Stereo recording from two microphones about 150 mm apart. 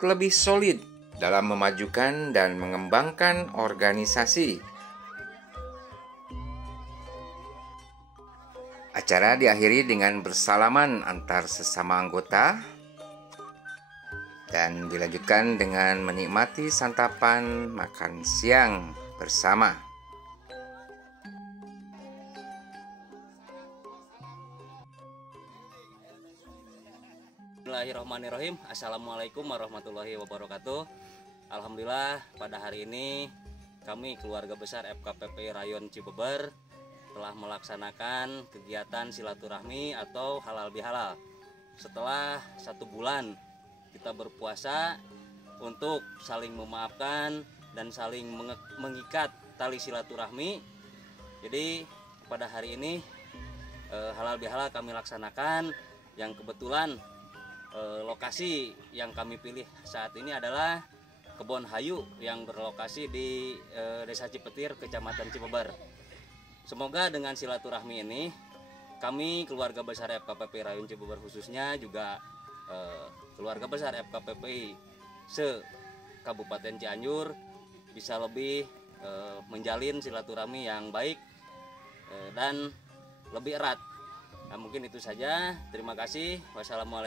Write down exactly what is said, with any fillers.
lebih solid dalam memajukan dan mengembangkan organisasi. Acara diakhiri dengan bersalaman antar sesama anggota dan dilanjutkan dengan menikmati santapan makan siang bersama. Bismillahirrahmanirrahim. Assalamualaikum warahmatullahi wabarakatuh. Alhamdulillah pada hari ini kami keluarga besar F K P P I Rayon Cibeber telah melaksanakan kegiatan silaturahmi atau halal bihalal. Setelah satu bulan kita berpuasa untuk saling memaafkan dan saling mengikat tali silaturahmi. Jadi pada hari ini eh, halal bihalal kami laksanakan, yang kebetulan E, lokasi yang kami pilih saat ini adalah Kebon Hayu yang berlokasi di e, Desa Cipetir, Kecamatan Cibeber. Semoga dengan silaturahmi ini kami keluarga besar F K P P I Rayon Cibeber khususnya juga e, keluarga besar F K P P I se Kabupaten Cianjur bisa lebih e, menjalin silaturahmi yang baik e, dan lebih erat. Nah, mungkin itu saja. Terima kasih. Wassalamualaikum.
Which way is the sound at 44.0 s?
5° right (ahead or behind).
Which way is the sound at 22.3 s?
Centre (ahead or behind).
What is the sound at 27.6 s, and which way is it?
Speech, 5° right (ahead or behind).